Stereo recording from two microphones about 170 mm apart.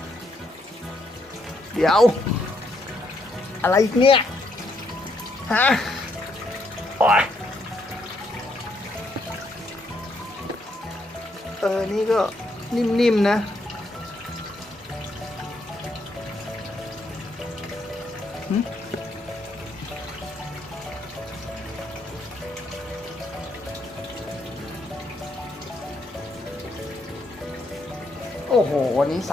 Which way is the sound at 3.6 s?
15° left (ahead or behind).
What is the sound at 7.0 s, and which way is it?
Speech, 5° right (ahead or behind).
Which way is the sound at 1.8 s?
Centre (ahead or behind).